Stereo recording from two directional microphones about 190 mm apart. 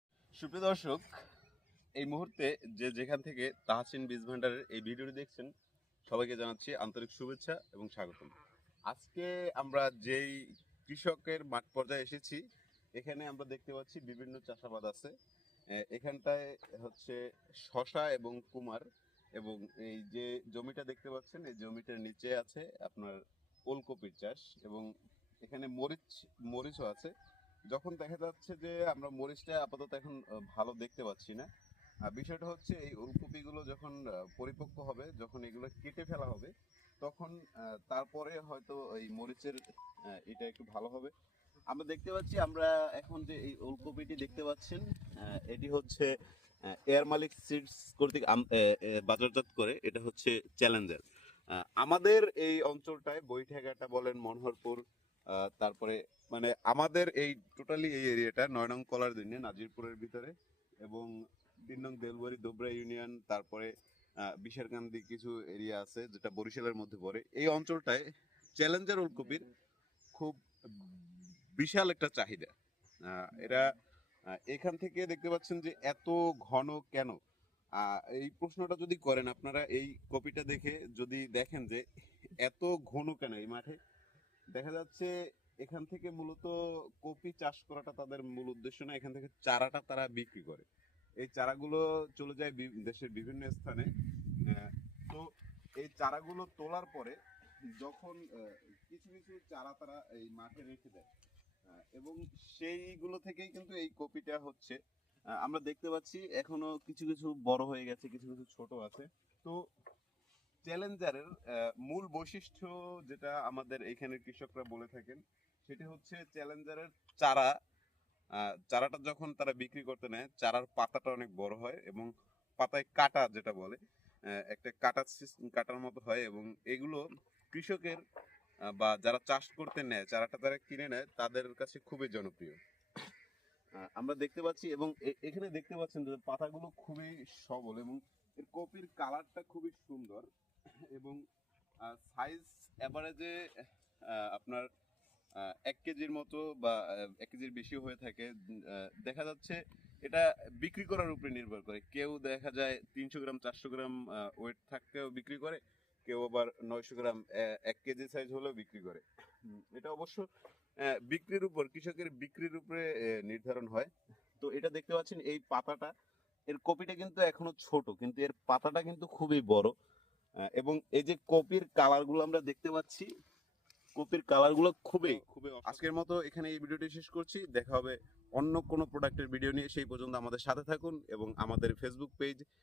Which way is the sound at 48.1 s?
35° left (ahead or behind).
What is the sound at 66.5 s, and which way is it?
Speech, 15° right (ahead or behind).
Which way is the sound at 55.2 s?
35° left (ahead or behind).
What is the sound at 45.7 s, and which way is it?
Speech, 25° left (ahead or behind).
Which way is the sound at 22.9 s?
20° left (ahead or behind).